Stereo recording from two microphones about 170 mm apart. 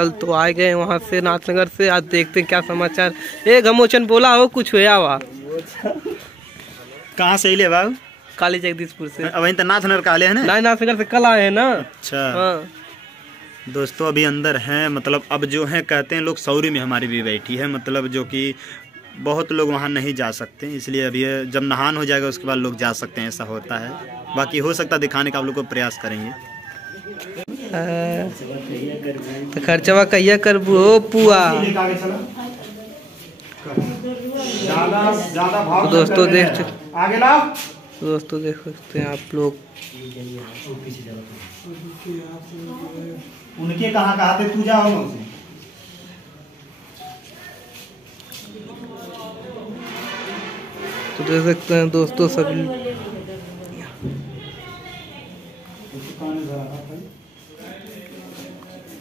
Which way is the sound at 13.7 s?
Centre (ahead or behind).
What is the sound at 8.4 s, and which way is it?
Speech, centre (ahead or behind).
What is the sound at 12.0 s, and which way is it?
Speech, 25° left (ahead or behind).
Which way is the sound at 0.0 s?
5° left (ahead or behind).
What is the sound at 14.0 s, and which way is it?
Speech, 20° left (ahead or behind).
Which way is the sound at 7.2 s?
45° left (ahead or behind).